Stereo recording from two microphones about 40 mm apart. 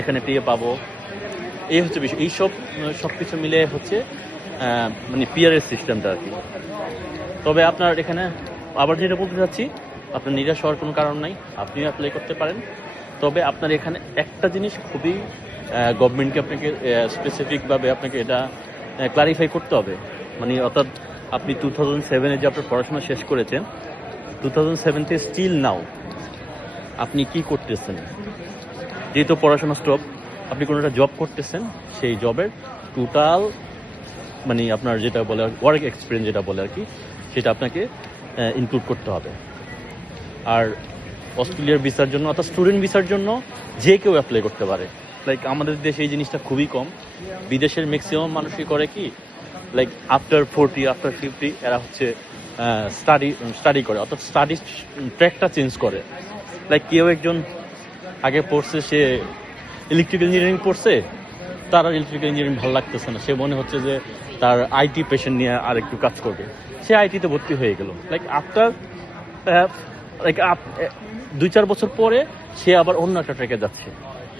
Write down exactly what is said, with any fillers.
এখানে পেয়ে পাবো, এই হচ্ছে বিষয়। এইসব সব কিছু মিলে হচ্ছে মানে পিয়ারের সিস্টেমটা আর কি। তবে আপনার এখানে আবার যেটা বলতে চাচ্ছি, আপনার নিরাশ হওয়ার কোনো কারণ নাই, আপনিও অ্যাপ্লাই করতে পারেন। তবে আপনার এখানে একটা জিনিস খুবই গভর্নমেন্টকে আপনাকে স্পেসিফিকভাবে আপনাকে এটা ক্লারিফাই করতে হবে, মানে অর্থাৎ আপনি টু থাউজেন্ড সেভেনে যে আপনার পড়াশোনা শেষ করেছেন, টু থাউজেন্ড সেভেনতে স্টিল নাও আপনি কি করতেছেন, যেহেতু পড়াশোনা স্টপ, আপনি কোনো একটা জব করতেছেন, সেই জবের টোটাল মানে আপনার যেটা বলে ওয়ার্ক এক্সপিরিয়েন্স যেটা বলে আর কি, সেটা আপনাকে ইনক্লুড করতে হবে। আর অস্ট্রেলিয়ার ভিসার জন্য অর্থাৎ স্টুডেন্ট ভিসার জন্য যে কেউ অ্যাপ্লাই করতে পারে। লাইক আমাদের দেশে এই জিনিসটা খুবই কম, বিদেশের ম্যাক্সিমাম মানুষই করে কি, like after forty after fifty এরা হচ্ছে স্টাডি স্টাডি করে, অর্থাৎ স্টাডি ট্র্যাকটা চেঞ্জ করে। লাইক কেউ একজন আগে পড়ছে, সে ইলেকট্রিক্যাল ইঞ্জিনিয়ারিং পড়ছে, তার আর ইলেকট্রিক্যাল ইঞ্জিনিয়ারিং ভালো লাগতেছে না, সে মনে হচ্ছে যে তার আইটি পেশন নিয়ে আর একটু কাজ করবে, সে আইটিতে ভর্তি হয়ে গেল। লাইক আফটার লাইক দুই চার বছর পরে সে আবার অন্য একটা ট্র্যাকে যাচ্ছে।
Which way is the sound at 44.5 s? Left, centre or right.
Left.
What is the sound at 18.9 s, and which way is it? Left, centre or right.
Speech, left.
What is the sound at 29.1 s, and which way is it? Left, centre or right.
Speech, left.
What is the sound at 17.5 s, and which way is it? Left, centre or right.
Speech, left.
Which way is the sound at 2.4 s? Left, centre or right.
Left.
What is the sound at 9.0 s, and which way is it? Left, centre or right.
A man's voice, left.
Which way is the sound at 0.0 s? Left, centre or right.
Left.